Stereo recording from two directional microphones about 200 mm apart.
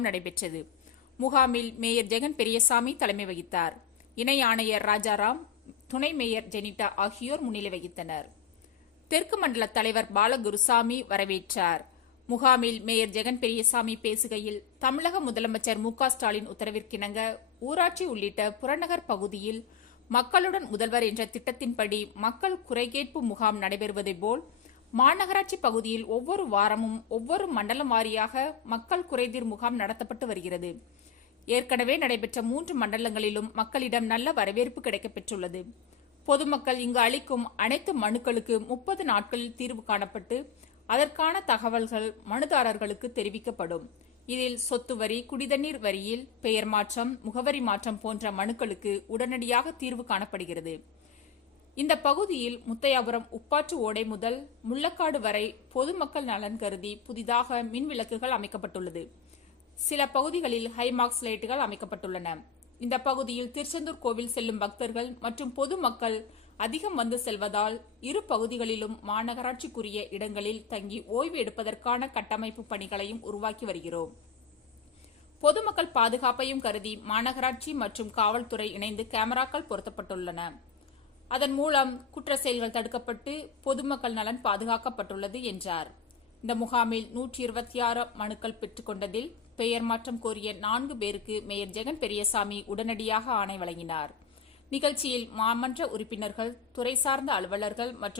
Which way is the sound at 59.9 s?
35° left (ahead or behind).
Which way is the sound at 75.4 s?
30° left (ahead or behind).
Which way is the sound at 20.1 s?
40° left (ahead or behind).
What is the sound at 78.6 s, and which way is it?
A woman's voice, 30° left (ahead or behind).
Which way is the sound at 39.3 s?
35° left (ahead or behind).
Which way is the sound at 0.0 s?
45° left (ahead or behind).